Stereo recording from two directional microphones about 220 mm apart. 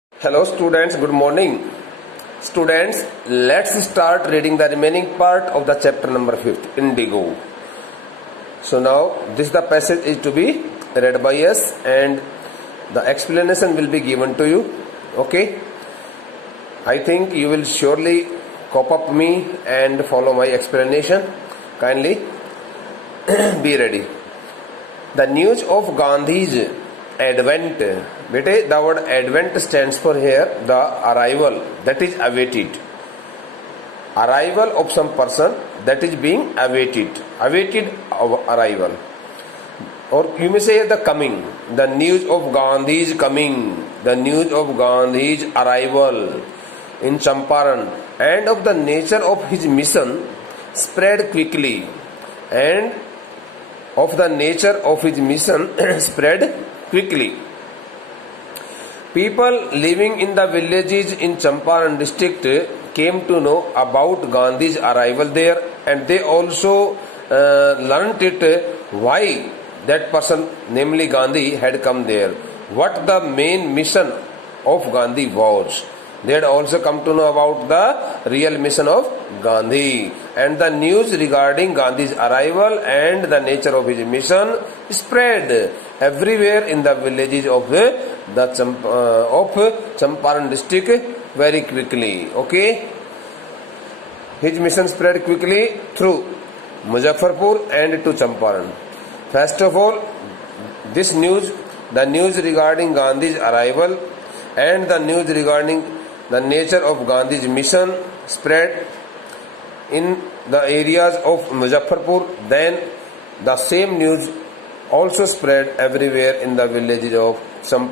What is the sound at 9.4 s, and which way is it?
Speech, 10° left (ahead or behind).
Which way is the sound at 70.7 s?
10° left (ahead or behind).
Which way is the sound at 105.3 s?
45° left (ahead or behind).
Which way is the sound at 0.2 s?
10° left (ahead or behind).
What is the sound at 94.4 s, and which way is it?
Speech, 10° left (ahead or behind).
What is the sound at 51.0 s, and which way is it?
A man's voice, 5° left (ahead or behind).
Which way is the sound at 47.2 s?
10° left (ahead or behind).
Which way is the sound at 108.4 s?
50° left (ahead or behind).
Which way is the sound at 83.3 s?
10° left (ahead or behind).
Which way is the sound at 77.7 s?
10° left (ahead or behind).